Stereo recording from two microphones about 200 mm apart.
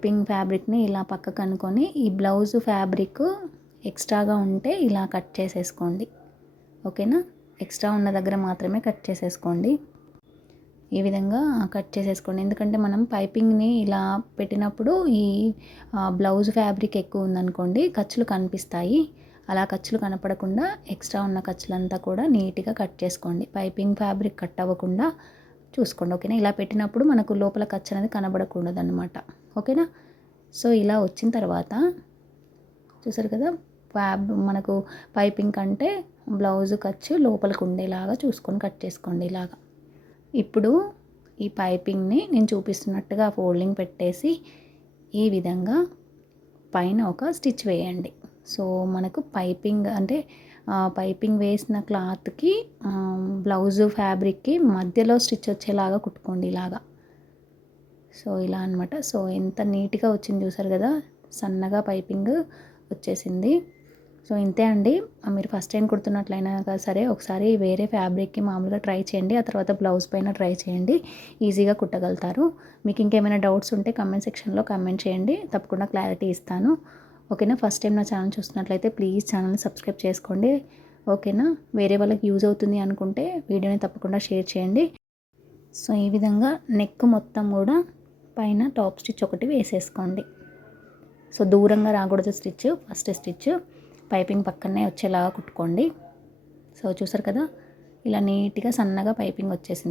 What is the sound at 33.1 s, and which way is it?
A woman's voice, 5° right (ahead or behind).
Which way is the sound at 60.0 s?
Centre (ahead or behind).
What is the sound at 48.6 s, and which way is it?
Speech, 20° right (ahead or behind).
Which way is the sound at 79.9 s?
5° left (ahead or behind).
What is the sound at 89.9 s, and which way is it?
A woman's voice, centre (ahead or behind).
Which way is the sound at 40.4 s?
Centre (ahead or behind).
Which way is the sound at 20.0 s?
5° right (ahead or behind).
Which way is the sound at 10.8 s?
Centre (ahead or behind).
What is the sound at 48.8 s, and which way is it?
A woman's voice, 5° right (ahead or behind).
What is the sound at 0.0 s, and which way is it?
A woman's voice, centre (ahead or behind).